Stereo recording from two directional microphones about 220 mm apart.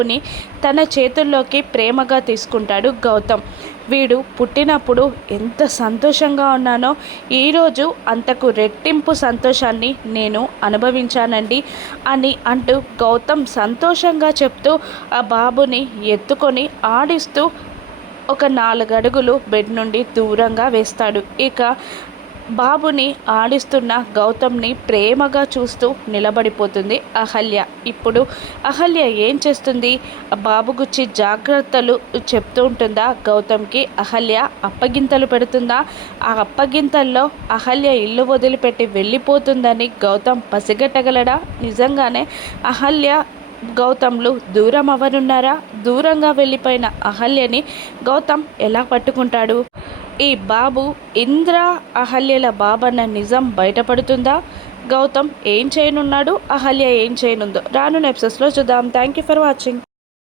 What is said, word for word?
తన చేతుల్లోకి ప్రేమగా తీసుకుంటాడు గౌతమ్. వీడు పుట్టినప్పుడు ఎంత సంతోషంగా ఉన్నానో ఈరోజు అంతకు రెట్టింపు సంతోషాన్ని నేను అనుభవించానండి అని అంటూ గౌతమ్ సంతోషంగా చెప్తూ ఆ బాబుని ఎత్తుకొని ఆడిస్తూ ఒక నాలుగు అడుగులు బెడ్ నుండి దూరంగా వేస్తాడు. ఇక బాబుని ఆడిస్తున్న గౌతమ్ని ప్రేమగా చూస్తూ నిలబడిపోతుంది అహల్య. ఇప్పుడు అహల్య ఏం చేస్తుంది? బాబు గురించి జాగ్రత్తలు చెప్తూ ఉంటుందా గౌతమ్కి? అహల్య అప్పగింతలు పెడుతుందా? ఆ అప్పగింతల్లో అహల్య ఇల్లు వదిలిపెట్టి వెళ్ళిపోతుందని గౌతమ్ పసిగట్టగలడా? నిజంగానే అహల్య గౌతమ్లు దూరం అవ్వనున్నారా? దూరంగా వెళ్ళిపోయిన అహల్యని గౌతమ్ ఎలా పట్టుకుంటాడు? ఈ బాబు ఇంద్ర అహల్యల బాబన్న నిజం బయటపడుతుందా? గౌతమ్ ఏం చేయనున్నాడు? అహల్య ఏం చేయనుందో రానున్న ఎపిసోడ్స్లో చూద్దాం. Thank you for watching.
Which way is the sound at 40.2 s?
20° right (ahead or behind).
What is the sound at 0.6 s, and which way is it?
Speech, 15° right (ahead or behind).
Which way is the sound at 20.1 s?
20° right (ahead or behind).